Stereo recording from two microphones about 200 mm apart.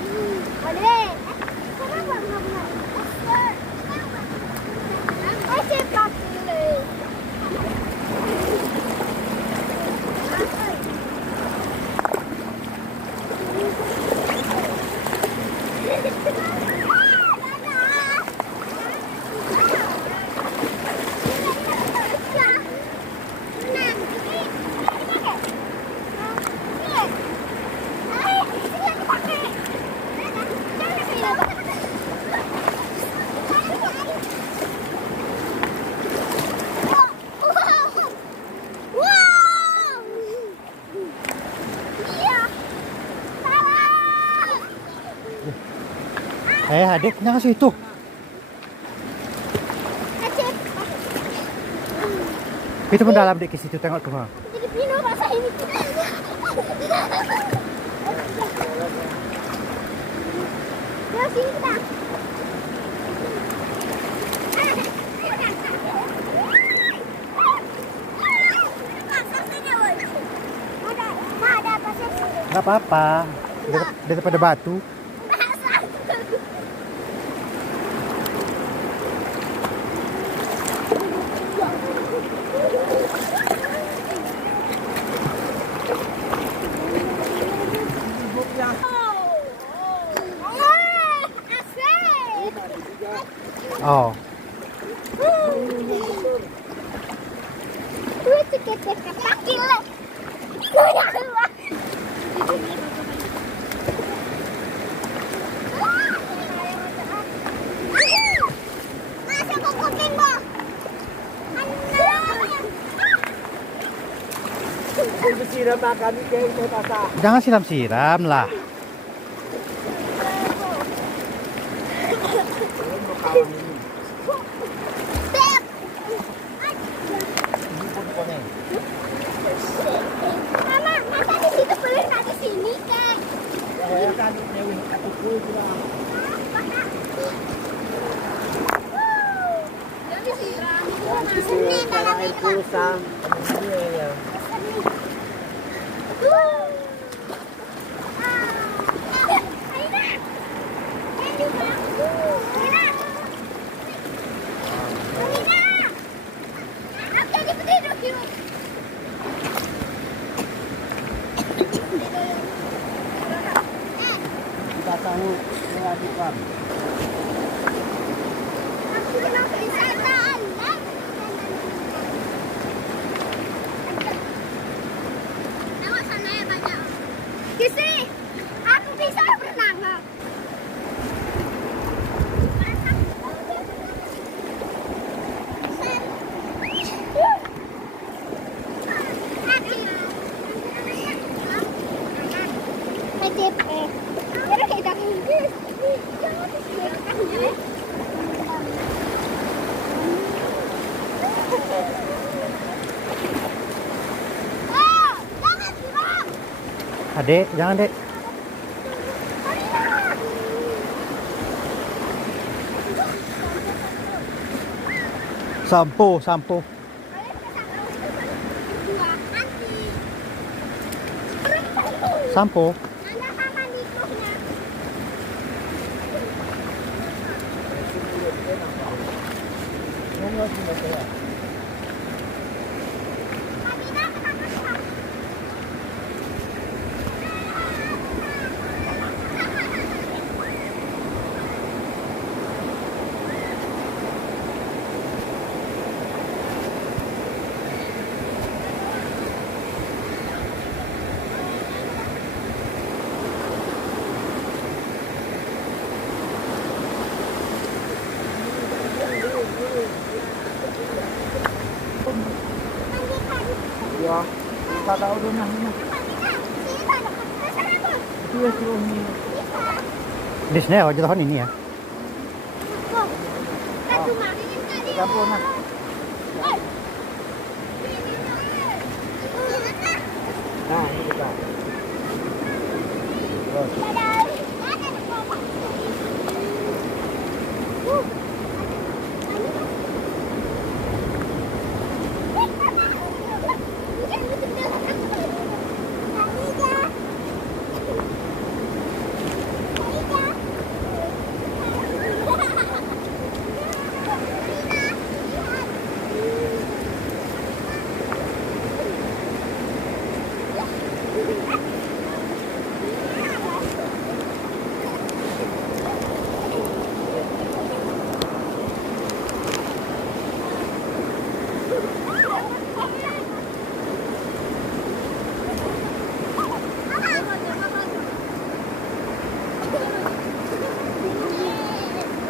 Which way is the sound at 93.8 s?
5° left (ahead or behind).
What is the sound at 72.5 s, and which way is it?
Speech, 10° right (ahead or behind).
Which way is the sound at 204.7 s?
15° left (ahead or behind).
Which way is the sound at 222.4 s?
20° left (ahead or behind).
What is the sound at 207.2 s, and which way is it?
Speech, 10° right (ahead or behind).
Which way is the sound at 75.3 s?
55° right (ahead or behind).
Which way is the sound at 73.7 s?
20° right (ahead or behind).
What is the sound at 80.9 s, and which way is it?
Boat, 30° right (ahead or behind).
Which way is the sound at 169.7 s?
35° right (ahead or behind).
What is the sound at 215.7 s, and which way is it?
Speech, 20° left (ahead or behind).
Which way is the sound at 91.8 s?
40° left (ahead or behind).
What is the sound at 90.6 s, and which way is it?
Cat, 15° left (ahead or behind).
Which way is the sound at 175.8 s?
55° left (ahead or behind).